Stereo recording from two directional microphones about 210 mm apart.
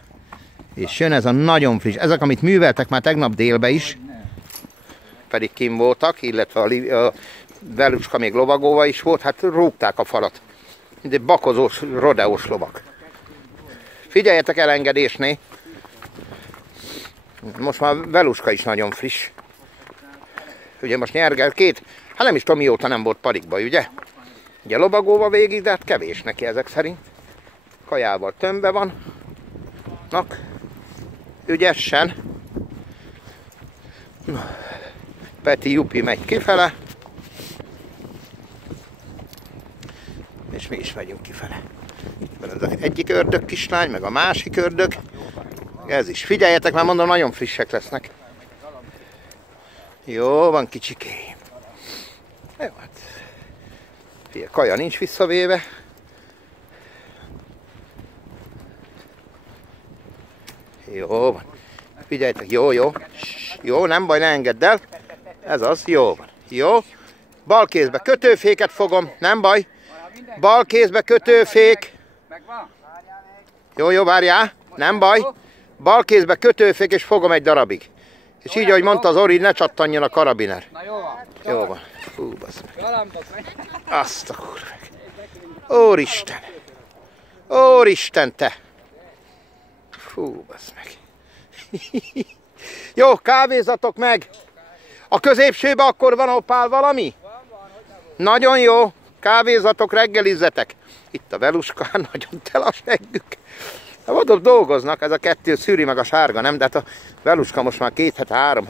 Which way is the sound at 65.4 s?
10° right (ahead or behind).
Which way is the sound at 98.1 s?
5° left (ahead or behind).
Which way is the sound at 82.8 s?
55° right (ahead or behind).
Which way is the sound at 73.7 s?
Centre (ahead or behind).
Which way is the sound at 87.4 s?
Centre (ahead or behind).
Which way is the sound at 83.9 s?
Centre (ahead or behind).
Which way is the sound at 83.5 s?
35° right (ahead or behind).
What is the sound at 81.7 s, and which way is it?
Speech, centre (ahead or behind).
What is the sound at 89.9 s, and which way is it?
Speech, 5° left (ahead or behind).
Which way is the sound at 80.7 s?
25° right (ahead or behind).